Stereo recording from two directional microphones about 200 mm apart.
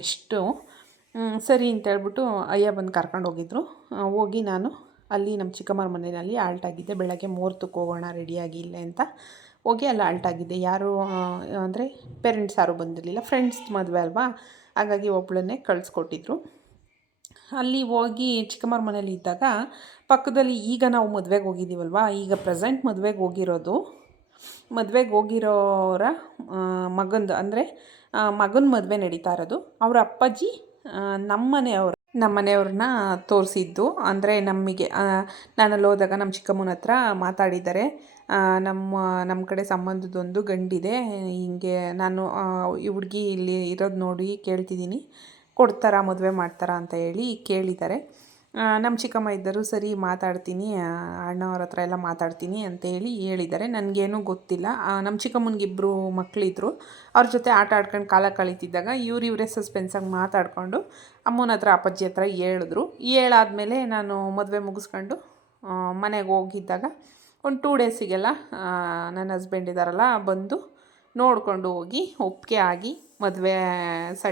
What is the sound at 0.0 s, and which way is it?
A woman's voice, 20° right (ahead or behind).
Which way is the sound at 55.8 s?
20° right (ahead or behind).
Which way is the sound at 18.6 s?
20° right (ahead or behind).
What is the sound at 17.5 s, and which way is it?
A woman's voice, 20° right (ahead or behind).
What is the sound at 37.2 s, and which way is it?
A woman's voice, 15° right (ahead or behind).